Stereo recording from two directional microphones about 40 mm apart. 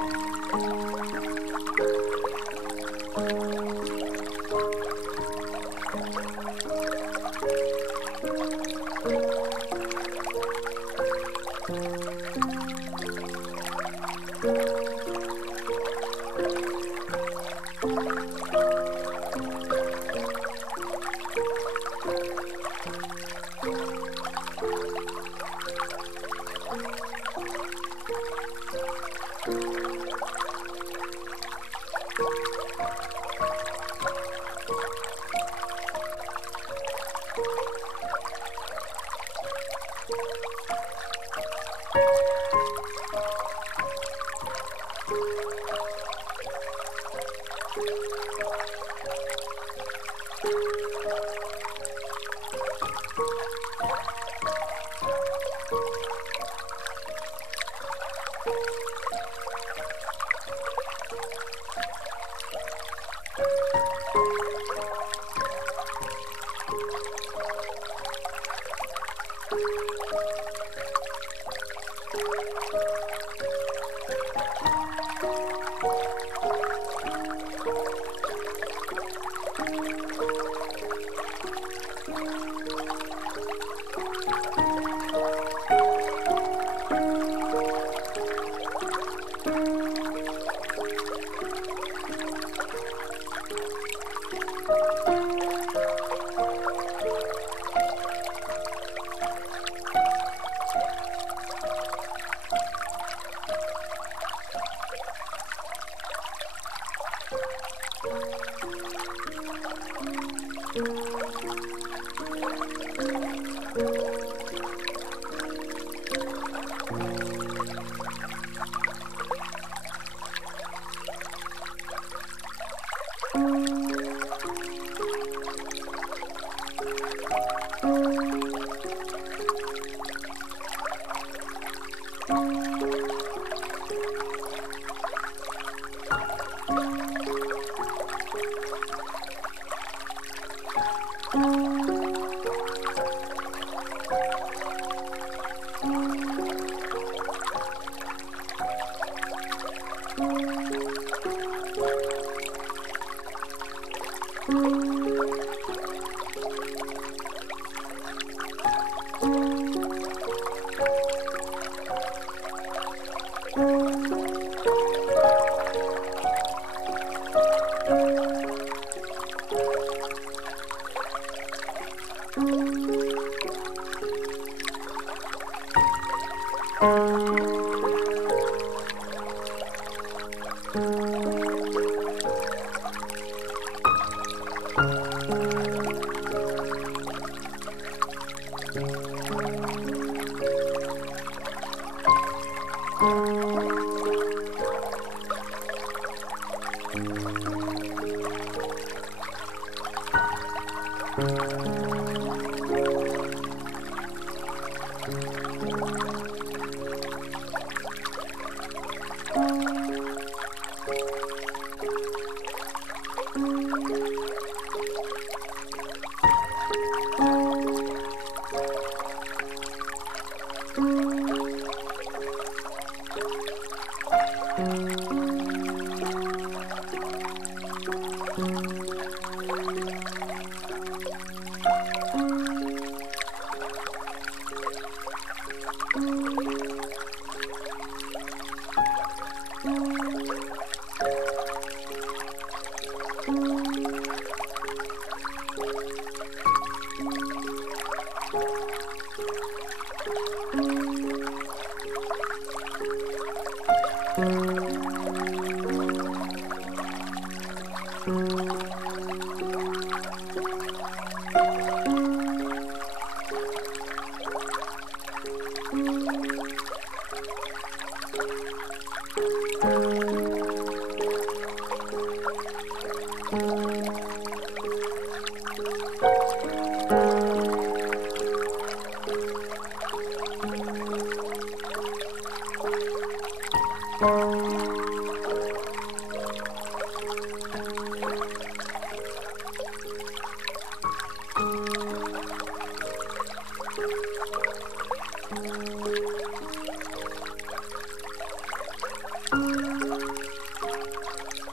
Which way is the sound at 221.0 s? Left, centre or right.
Left.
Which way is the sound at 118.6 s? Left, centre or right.
Left.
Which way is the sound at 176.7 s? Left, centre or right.
Left.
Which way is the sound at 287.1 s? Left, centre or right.
Left.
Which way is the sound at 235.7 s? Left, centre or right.
Left.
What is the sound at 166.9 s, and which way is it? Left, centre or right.
Music, left.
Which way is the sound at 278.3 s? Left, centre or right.
Left.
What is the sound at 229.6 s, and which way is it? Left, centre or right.
Pour, left.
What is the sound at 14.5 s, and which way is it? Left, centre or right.
Music, left.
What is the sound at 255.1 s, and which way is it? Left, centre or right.
Music, left.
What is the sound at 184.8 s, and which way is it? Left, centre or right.
Music, left.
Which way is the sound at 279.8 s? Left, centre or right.
Left.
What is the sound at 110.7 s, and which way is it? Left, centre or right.
Music, left.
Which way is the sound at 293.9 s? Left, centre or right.
Left.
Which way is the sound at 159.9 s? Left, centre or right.
Left.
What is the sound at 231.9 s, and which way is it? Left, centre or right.
Music, left.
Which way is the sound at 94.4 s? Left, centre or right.
Left.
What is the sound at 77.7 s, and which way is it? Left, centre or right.
Music, left.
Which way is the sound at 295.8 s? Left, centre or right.
Left.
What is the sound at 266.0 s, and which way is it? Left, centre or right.
Music, left.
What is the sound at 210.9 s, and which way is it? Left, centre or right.
Music, left.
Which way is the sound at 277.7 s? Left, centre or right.
Left.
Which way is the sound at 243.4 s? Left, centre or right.
Left.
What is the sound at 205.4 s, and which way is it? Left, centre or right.
Music, left.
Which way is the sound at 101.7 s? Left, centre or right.
Left.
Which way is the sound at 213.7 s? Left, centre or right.
Left.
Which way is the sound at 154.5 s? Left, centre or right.
Left.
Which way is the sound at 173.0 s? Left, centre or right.
Left.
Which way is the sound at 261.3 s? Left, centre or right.
Left.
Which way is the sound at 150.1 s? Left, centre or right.
Left.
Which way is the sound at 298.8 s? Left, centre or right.
Left.